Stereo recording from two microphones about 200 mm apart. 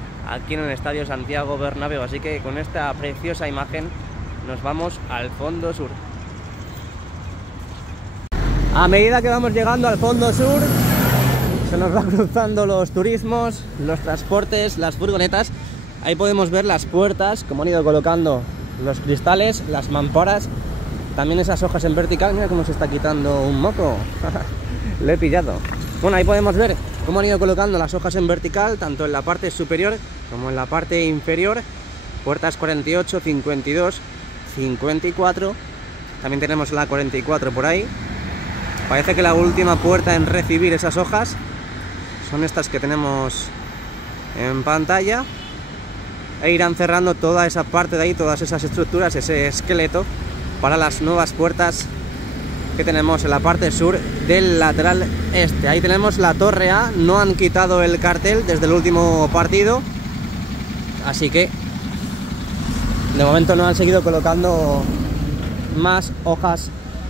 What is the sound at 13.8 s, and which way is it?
Speech, 15° right (ahead or behind).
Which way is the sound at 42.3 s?
15° right (ahead or behind).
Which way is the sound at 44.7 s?
15° right (ahead or behind).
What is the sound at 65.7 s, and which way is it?
Speech, 20° right (ahead or behind).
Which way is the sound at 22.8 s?
20° right (ahead or behind).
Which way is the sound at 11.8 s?
15° right (ahead or behind).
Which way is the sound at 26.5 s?
25° right (ahead or behind).